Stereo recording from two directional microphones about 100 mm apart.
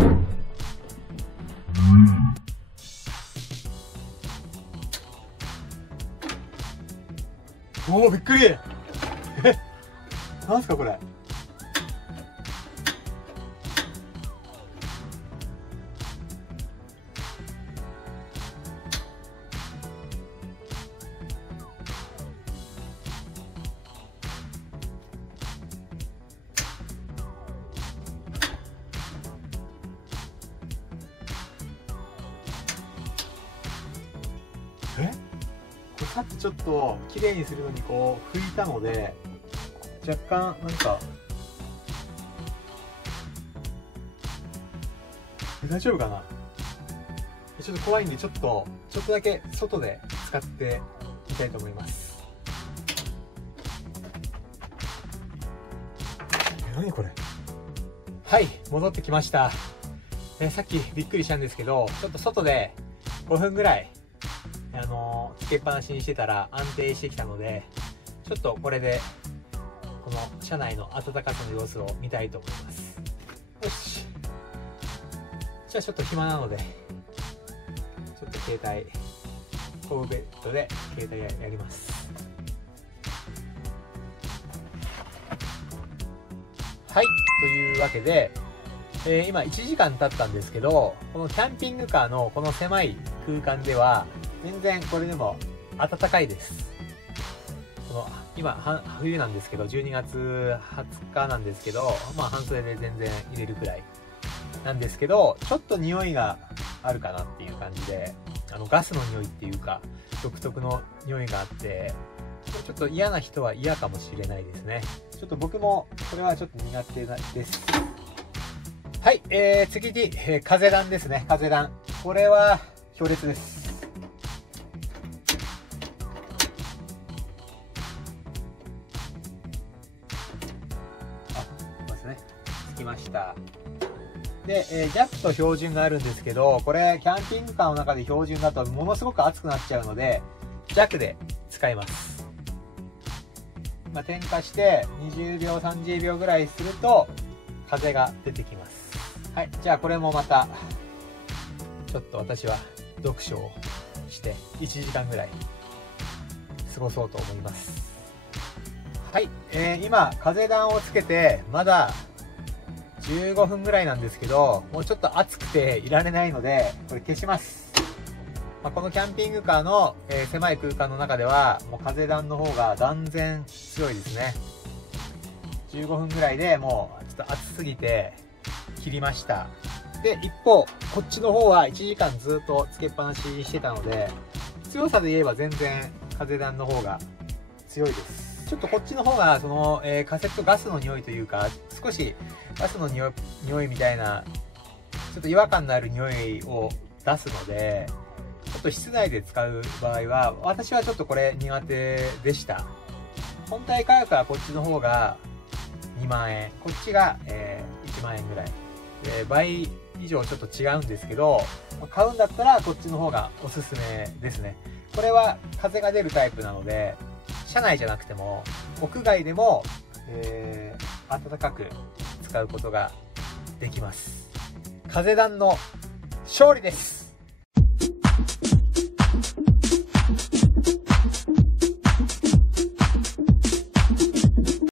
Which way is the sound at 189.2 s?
55° left (ahead or behind).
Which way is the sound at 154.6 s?
60° left (ahead or behind).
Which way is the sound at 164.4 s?
45° left (ahead or behind).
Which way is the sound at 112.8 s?
50° left (ahead or behind).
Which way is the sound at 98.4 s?
55° left (ahead or behind).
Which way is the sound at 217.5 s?
50° left (ahead or behind).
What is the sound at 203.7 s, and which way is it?
Speech, 45° left (ahead or behind).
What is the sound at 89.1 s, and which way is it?
Speech, 50° left (ahead or behind).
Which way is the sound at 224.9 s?
55° left (ahead or behind).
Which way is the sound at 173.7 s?
Centre (ahead or behind).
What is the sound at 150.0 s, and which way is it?
Music, centre (ahead or behind).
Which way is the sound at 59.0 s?
55° left (ahead or behind).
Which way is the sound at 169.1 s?
50° left (ahead or behind).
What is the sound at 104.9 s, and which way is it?
Speech, 55° left (ahead or behind).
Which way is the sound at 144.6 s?
50° left (ahead or behind).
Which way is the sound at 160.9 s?
50° left (ahead or behind).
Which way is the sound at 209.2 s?
55° left (ahead or behind).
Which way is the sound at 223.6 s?
45° left (ahead or behind).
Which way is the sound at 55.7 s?
Centre (ahead or behind).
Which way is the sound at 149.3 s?
45° left (ahead or behind).